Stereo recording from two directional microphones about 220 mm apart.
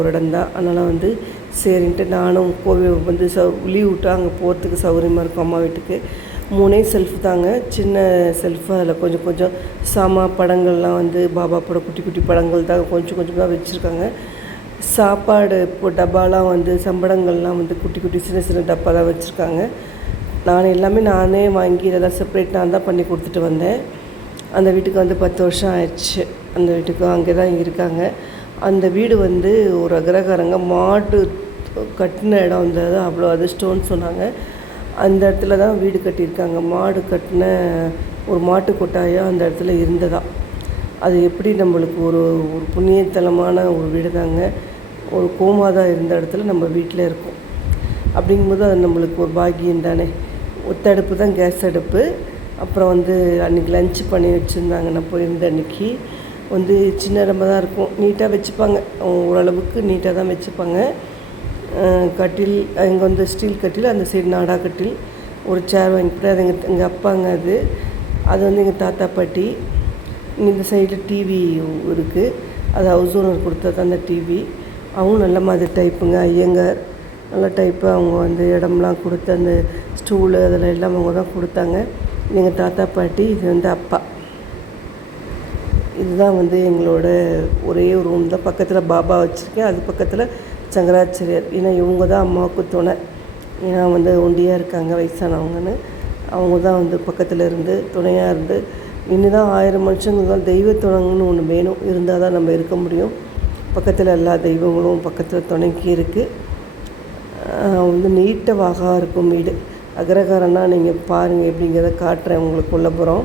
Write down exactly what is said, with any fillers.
ஒரு இடம் தான். அதனால் வந்து சரின்ட்டு நானும் கோவில் வந்து ச லீவ் விட்டு அங்கே போகிறதுக்கு சௌகரியமாக இருக்கும் அம்மா வீட்டுக்கு. மூணே செல்ஃப் தாங்க, சின்ன செல்ஃபு. அதில் கொஞ்சம் கொஞ்சம் சாமா படங்கள்லாம் வந்து பாபா பட குட்டி குட்டி படங்கள் தான் கொஞ்சம் கொஞ்சம் தான் வச்சுருக்காங்க. சாப்பாடு இப்போ டப்பாலாம் வந்து சம்படங்கள்லாம் வந்து குட்டி குட்டி சின்ன சின்ன டப்பா தான் வச்சுருக்காங்க. நான் எல்லாமே நானே வாங்கி இதெல்லாம் செப்பரேட் நான் தான் பண்ணி கொடுத்துட்டு வந்தேன். அந்த வீட்டுக்கு வந்து பத்து வருஷம் ஆயிடுச்சு. அந்த வீட்டுக்கு அங்கே தான் இருக்காங்க. அந்த வீடு வந்து ஒரு அக்ரஹாரங்க மாட்டு கட்டின இடம் இருந்தது, அவ்வளோ அதிர்ஷ்டம்னு சொன்னாங்க. அந்த இடத்துல தான் வீடு கட்டியிருக்காங்க. மாடு கட்டின ஒரு மாட்டு கொட்டாயாக அந்த இடத்துல இருந்ததா. அது எப்படி நம்மளுக்கு ஒரு ஒரு புண்ணியத்தலமான ஒரு வீடு தாங்க. ஒரு கோமாதா இருந்த இடத்துல நம்ம வீட்டில் இருக்கோம் அப்படிங்கும்போது அது நம்மளுக்கு ஒரு பாக்கியம் தானே. ஒத்த அடுப்பு தான், கேஸ் அடுப்பு. அப்புறம் வந்து அன்றைக்கி லன்ச் பண்ணி வச்சுருந்தாங்க. நான் போயிருந்த அன்றைக்கி வந்து சின்ன இடமா தான் இருக்கும், நீட்டாக வச்சுப்பாங்க. ஓரளவுக்கு நீட்டாக தான் வச்சுப்பாங்க. கட்டில் இங்கே வந்து ஸ்டீல் கட்டில், அந்த சைடு நாடா கட்டில். ஒரு சேர் வாங்கிட்டு அது எங்கள் எங்கள் அப்பாங்க. அது அது வந்து எங்கள் தாத்தா பாட்டி. இந்த சைடில் டிவி இருக்குது, அது ஹவுஸ் ஓனர் கொடுத்தது அந்த டிவி. அவங்க நல்ல மாதிரி டைப்புங்க, ஐயங்கார் நல்ல டைப்பு. அவங்க வந்து இடம்லாம் கொடுத்து அந்த ஸ்டூலு அதெல்லாம் எல்லாம் அவங்க தான் கொடுத்தாங்க. எங்கள் தாத்தா பாட்டி. இது வந்து அப்பா. இதுதான் வந்து எங்களோட ஒரே ஒரு ரூம் தான். பக்கத்தில் பாபா வச்சுருக்கேன், அது பக்கத்தில் சங்கராச்சாரியார். ஏன்னா இவங்க தான் அம்மாவுக்கு துணை. ஏன்னா வந்து ஒண்டியாக இருக்காங்க வயசானவங்கன்னு. அவங்க தான் வந்து பக்கத்தில் இருந்து துணையாக இருந்து. இன்னும் தான் ஆயிரம் மனுஷங்க தான் தெய்வ துணைங்கன்னு ஒன்று வேணும், இருந்தால் தான் நம்ம இருக்க முடியும். பக்கத்தில் எல்லா தெய்வங்களும் பக்கத்தில் துணைக்கி இருக்குது. வந்து நீட்டவாக இருக்கும் வீடு. அக்ரஹாரம்னா நீங்கள் பாருங்கள் எப்படிங்கிறத காட்டுறேன் உங்களுக்கு. உள்ளப்புறம்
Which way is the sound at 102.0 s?
15° right (ahead or behind).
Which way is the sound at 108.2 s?
15° right (ahead or behind).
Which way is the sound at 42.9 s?
10° right (ahead or behind).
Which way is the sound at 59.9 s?
10° right (ahead or behind).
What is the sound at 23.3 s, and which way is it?
Speech, 10° right (ahead or behind).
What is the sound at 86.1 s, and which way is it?
A man's voice, 15° right (ahead or behind).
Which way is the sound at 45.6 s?
10° right (ahead or behind).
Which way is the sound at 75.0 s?
10° right (ahead or behind).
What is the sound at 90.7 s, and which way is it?
Speech, 15° right (ahead or behind).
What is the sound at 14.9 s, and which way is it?
A woman's voice, 10° right (ahead or behind).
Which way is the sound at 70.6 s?
10° right (ahead or behind).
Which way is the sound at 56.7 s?
10° right (ahead or behind).